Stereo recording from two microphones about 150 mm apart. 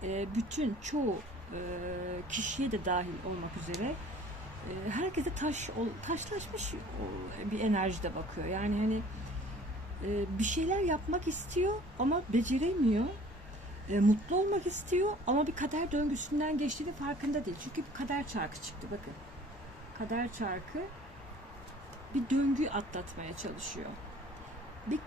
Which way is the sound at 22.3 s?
55° right (ahead or behind).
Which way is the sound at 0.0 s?
50° right (ahead or behind).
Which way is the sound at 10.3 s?
55° right (ahead or behind).